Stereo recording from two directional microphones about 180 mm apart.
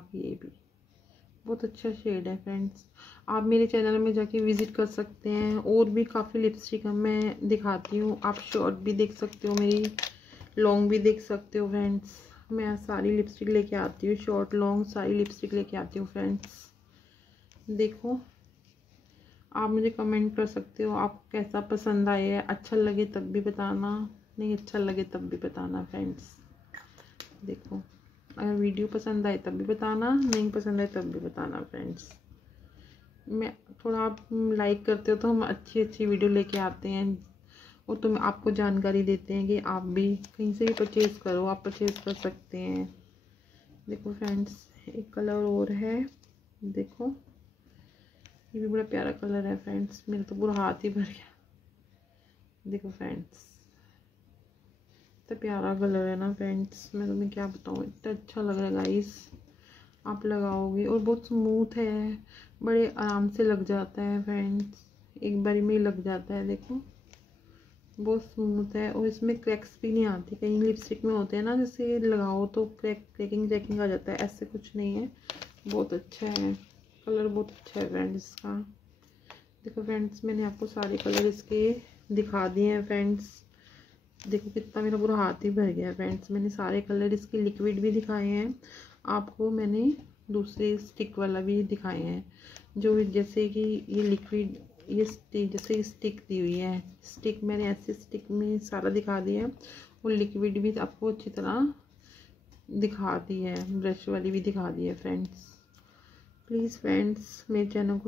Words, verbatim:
ये भी बहुत अच्छा शेड है फ्रेंड्स। आप मेरे चैनल में जाके विज़िट कर सकते हैं, और भी काफ़ी लिपस्टिक मैं दिखाती हूँ। आप शॉर्ट भी देख सकते हो, मेरी लॉन्ग भी देख सकते हो फ्रेंड्स। मैं सारी लिपस्टिक लेके आती हूँ, शॉर्ट लॉन्ग सारी लिपस्टिक लेके आती हूँ फ्रेंड्स। देखो, आप मुझे कमेंट कर सकते हो आपको कैसा पसंद आया है। अच्छा लगे तब भी बताना, नहीं अच्छा लगे तब भी बताना फ्रेंड्स। देखो, अगर वीडियो पसंद आए तब भी बताना, नहीं पसंद आए तब भी बताना फ्रेंड्स। मैं थोड़ा आप लाइक करते हो तो हम अच्छी अच्छी वीडियो लेके आते हैं, और तुम आपको जानकारी देते हैं कि आप भी कहीं से भी परचेज़ करो, आप परचेज़ कर सकते हैं। देखो फ्रेंड्स, एक कलर और है, देखो ये भी बड़ा प्यारा कलर है फ्रेंड्स। मेरा तो पूरा हाथ ही भर गया। देखो फ्रेंड्स, इतना प्यारा कलर है ना फ्रेंड्स, मैं तुम्हें क्या बताऊँ, इतना अच्छा लग रहा है गाइस। आप लगाओगे और बहुत स्मूथ है, बड़े आराम से लग जाता है फ्रेंड्स, एक बारी में ही लग जाता है। देखो बहुत स्मूथ है, और इसमें क्रैक्स भी नहीं आती। कहीं लिपस्टिक में होते हैं ना, जैसे लगाओ तो क्रैक क्रैकिंग क्रैकिंग आ जाता है, ऐसे कुछ नहीं है। बहुत अच्छा है कलर, बहुत अच्छा है फ्रेंड्स इसका। देखो फ्रेंड्स, मैंने आपको सारे कलर इसके दिखा दिए हैं फ्रेंड्स। देखो कितना मेरा पूरा हाथ ही भर गया है फ्रेंड्स। मैंने सारे कलर इसके लिक्विड भी दिखाए हैं आपको, मैंने दूसरे स्टिक वाला भी दिखाए हैं, जो जैसे कि ये लिक्विड, ये स्टिक जैसे स्टिक दी हुई है, स्टिक मैंने ऐसे स्टिक में सारा दिखा दिया है, और लिक्विड भी आपको अच्छी तरह दिखा दी है, ब्रश वाली भी दिखा दी है फ्रेंड्स। प्लीज़ फ्रेंड्स मेरे चैनल को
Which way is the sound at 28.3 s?
10° left (ahead or behind).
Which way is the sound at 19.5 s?
10° left (ahead or behind).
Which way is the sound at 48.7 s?
10° left (ahead or behind).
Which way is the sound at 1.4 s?
10° left (ahead or behind).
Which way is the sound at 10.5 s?
10° left (ahead or behind).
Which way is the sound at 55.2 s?
5° left (ahead or behind).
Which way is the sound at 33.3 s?
15° left (ahead or behind).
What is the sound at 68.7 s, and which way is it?
Speech, 10° left (ahead or behind).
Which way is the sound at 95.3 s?
10° left (ahead or behind).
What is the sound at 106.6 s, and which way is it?
Speech, 10° left (ahead or behind).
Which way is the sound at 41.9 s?
25° left (ahead or behind).